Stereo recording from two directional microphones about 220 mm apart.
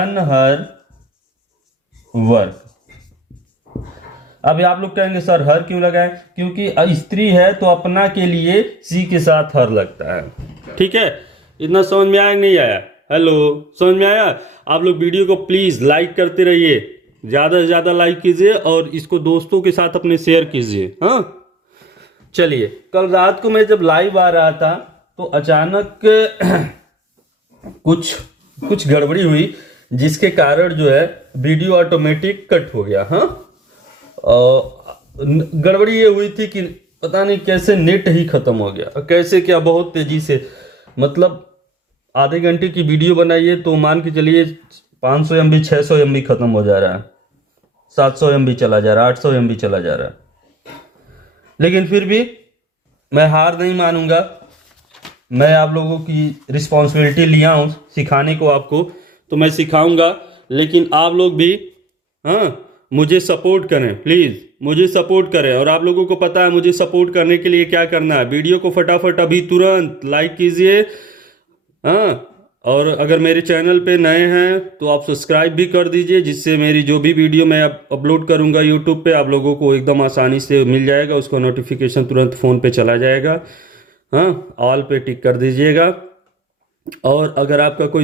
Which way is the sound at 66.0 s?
35° right (ahead or behind).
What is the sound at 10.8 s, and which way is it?
A man's voice, 35° right (ahead or behind).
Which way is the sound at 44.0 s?
50° right (ahead or behind).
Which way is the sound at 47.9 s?
40° right (ahead or behind).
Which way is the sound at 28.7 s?
50° right (ahead or behind).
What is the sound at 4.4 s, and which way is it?
A man's voice, 45° right (ahead or behind).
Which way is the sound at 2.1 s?
40° right (ahead or behind).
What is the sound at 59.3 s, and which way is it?
A man's voice, 30° right (ahead or behind).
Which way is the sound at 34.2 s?
45° right (ahead or behind).